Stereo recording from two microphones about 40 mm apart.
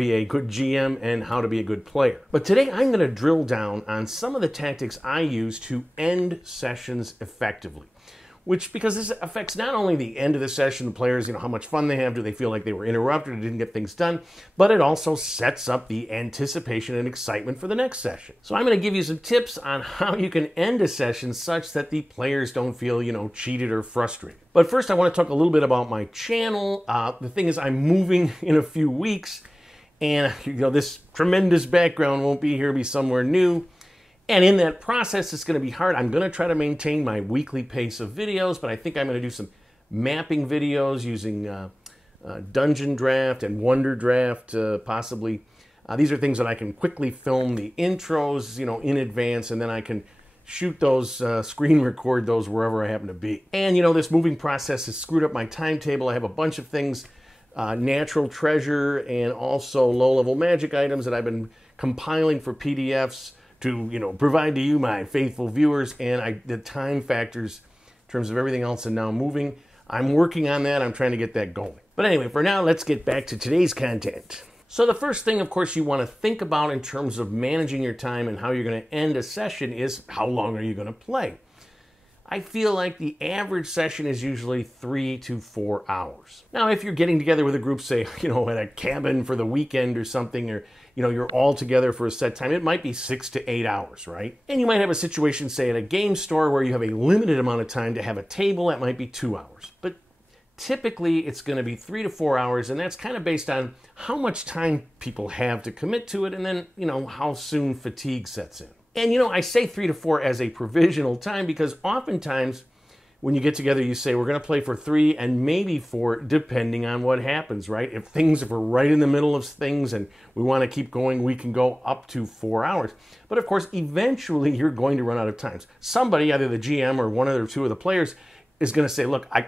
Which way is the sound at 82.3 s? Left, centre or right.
Centre.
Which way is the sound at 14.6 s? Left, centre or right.
Centre.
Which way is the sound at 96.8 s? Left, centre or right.
Centre.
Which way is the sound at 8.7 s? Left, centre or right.
Right.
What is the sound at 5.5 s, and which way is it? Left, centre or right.
Speech, right.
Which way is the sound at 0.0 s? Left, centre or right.
Centre.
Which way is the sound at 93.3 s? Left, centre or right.
Centre.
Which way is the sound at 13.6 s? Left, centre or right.
Centre.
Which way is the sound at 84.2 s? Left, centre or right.
Centre.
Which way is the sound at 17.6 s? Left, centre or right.
Right.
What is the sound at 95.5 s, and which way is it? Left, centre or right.
Speech, centre.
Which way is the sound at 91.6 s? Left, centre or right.
Right.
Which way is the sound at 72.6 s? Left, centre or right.
Centre.